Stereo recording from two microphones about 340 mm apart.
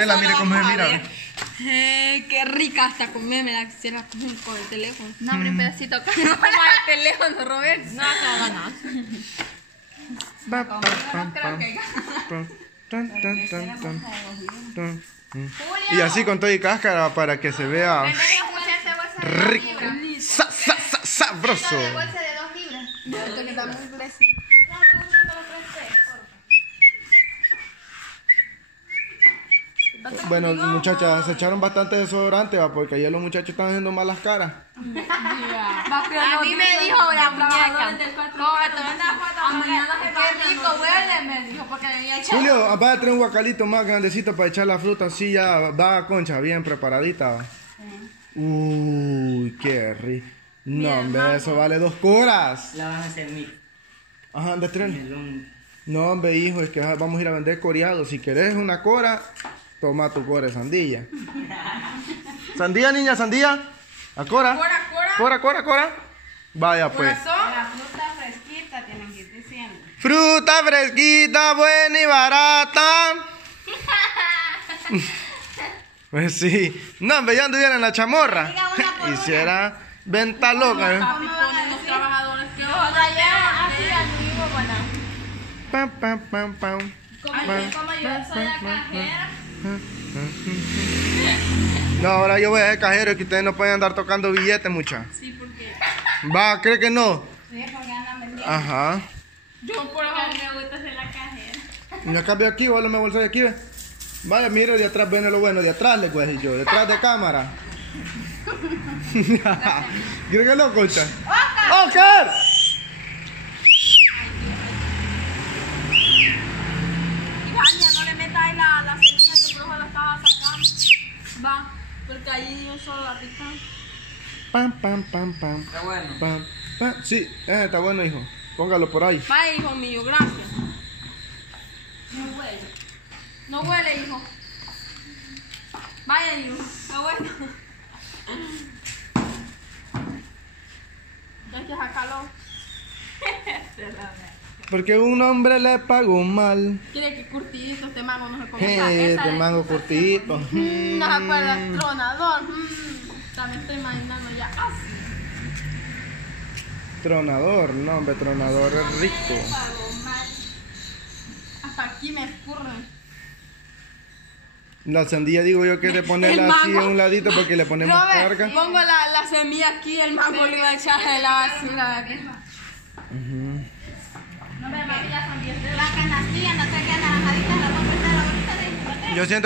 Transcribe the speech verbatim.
La mire cómo me mira. Eh, qué rica hasta comer, me la quisiera comer con el teléfono. No, hombre, un pedacito acá. No, con el teléfono, Robert. No, acá ganas. No creo que ganas. Y así con todo y cáscara para que se vea rico, sa, sa, sa, sabroso. De bolsa de dos libras. Esto que está muy grueso. Bueno, muchachas, se echaron bastante desodorante, ¿va? Porque ayer los muchachos estaban haciendo malas caras. A mí me dijo la muñeca. Qué rico huele, me dijo, porque me había echado. Julio, va a traer un guacalito más grandecito para echar la fruta, así ya va Concha bien preparadita, ¿va? Uy, qué rico. No, hombre, eso vale dos coras. La van a hacer mil. Ajá, anda, tren. No, hombre, hijo, es que vamos a ir a vender coreados. Si querés una cora, toma tu cora de sandía. Sandía, niña, sandía. ¿A cora? Cora, cora. Cora, cora, cora. Vaya, pues. La fruta fresquita tienen que ir diciendo. Fruta fresquita, buena y barata. Pues sí. No, hombre, yo anduviera en la chamorra. Hiciera venta loca. ¿Eh? Los trabajadores que ojalá ya así al mismo, bueno. Pam, pam, pam, pam. Como yo soy la cajera. No, ahora yo voy a ser cajero y que ustedes no pueden andar tocando billetes, mucha. Sí, porque. Va, ¿cree que no? Sí, porque andan vendiendo. Ajá. Yo por ejemplo me gusta ser la cajera. Y acá veo aquí, voy a mi bolsa de aquí, ve. Vaya, mire, de atrás viene lo bueno, de atrás le voy a decir yo, detrás de cámara. ¿Cree que no, Concha? ¡Oscar! ¡Oscar! No le metas ahí la, la semilla que por eso la estaba sacando. Va, porque ahí yo solo la pican. Pam, pam, pam, pam. Está bueno. Pam, pam. Sí, eh, está bueno, hijo. Póngalo por ahí. Vaya, hijo mío, gracias. No huele. No huele, hijo. Vaya, hijo. Está bueno. Ya que sacarlo. Porque un hombre le pagó mal. Quiere que curtidito este mango no se comienza. Eh, este mango curtidito. Mm, no se acuerda, tronador. Mm, también estoy imaginando ya así. Tronador, no hombre, tronador es rico. Le pagó mal. Hasta aquí me escurren. La sandía digo yo que es de ponerla así a un ladito porque le ponemos no, carga. Pongo la, la semilla aquí, el mango le iba a echar de la basura. Uh-huh. No me vaya, son diez de la canastilla, no sé qué, naranjadita, la bolsita, la bolsita de... Yo siento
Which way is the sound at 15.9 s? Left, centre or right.
Centre.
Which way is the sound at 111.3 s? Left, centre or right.
Centre.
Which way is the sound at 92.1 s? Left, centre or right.
Centre.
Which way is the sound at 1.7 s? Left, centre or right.
Centre.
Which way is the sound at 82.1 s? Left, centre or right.
Left.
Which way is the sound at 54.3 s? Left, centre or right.
Right.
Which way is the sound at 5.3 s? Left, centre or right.
Centre.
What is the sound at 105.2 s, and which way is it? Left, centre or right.
A man's voice, right.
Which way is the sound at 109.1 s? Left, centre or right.
Right.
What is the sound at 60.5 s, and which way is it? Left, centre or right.
Speech, right.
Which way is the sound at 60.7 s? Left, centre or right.
Right.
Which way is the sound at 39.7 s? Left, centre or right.
Centre.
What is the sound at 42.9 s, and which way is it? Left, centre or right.
Speech, right.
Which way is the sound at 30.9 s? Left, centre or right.
Centre.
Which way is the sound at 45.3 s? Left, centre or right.
Right.